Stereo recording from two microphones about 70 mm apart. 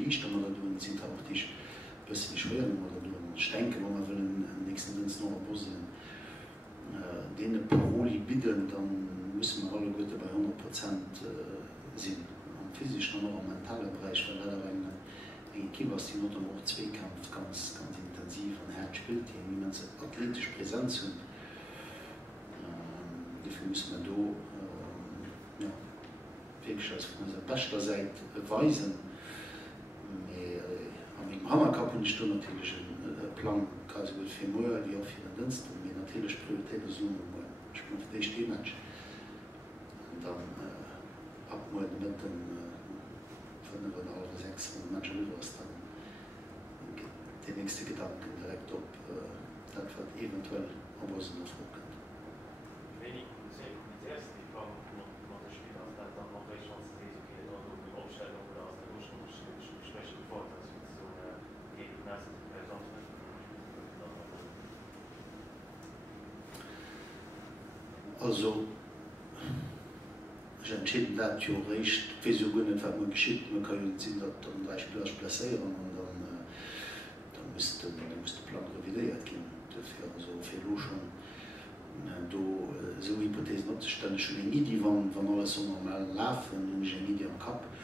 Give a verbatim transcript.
Ist dann du sind praktisch bisschen schwer oder du denken wenn wir den nächsten noch Bussen den Paroli bitten, dann müssen wir alle Leute bei hundert Prozent sind am physischen oder am mentalen Bereich, weil leider ein Kind, was die Not auch Zweikampf ganz ganz intensiv an Herz spielt, wie man sie athletisch präsent sind. Dafür müssen wir da ja, wirklich aus unserer besten Seite weisen. Am Hammerkap und ich natürlich einen Plan quasi für mehr wie auch für den Dienst und mir natürlich Priorität besuchen ich bin auf den Stehmatch und dann äh, ab mit dem fünf oder sechs Match was dann die nächste Gedanken direkt ob äh, das wird eventuell aber so noch vorkommt. Wenig sehr kompliziert die Frage von der Spiel aus dann noch welche Chance ist okay oder eine Aufstellung oder aus der Ursprung besprechen bevor das so eine gegen das Also ich entschieden dat jo recht Visionen man geschickt, man kann sinn dat dann drei Spieler plaieren und dann, äh, dann müsste der Plan revidiert gehen. Dafür so viel schon äh, do, äh, so Hypothesen abzustellen schon nie die wann alles so normal laufen und nie die am Kap.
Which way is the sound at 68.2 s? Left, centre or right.
Centre.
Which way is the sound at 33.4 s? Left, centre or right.
Centre.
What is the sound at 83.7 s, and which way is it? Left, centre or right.
A man's voice, centre.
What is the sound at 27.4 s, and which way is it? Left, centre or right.
A man's voice, centre.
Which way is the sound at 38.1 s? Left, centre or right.
Centre.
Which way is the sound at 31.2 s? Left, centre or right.
Centre.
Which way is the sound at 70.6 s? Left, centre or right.
Centre.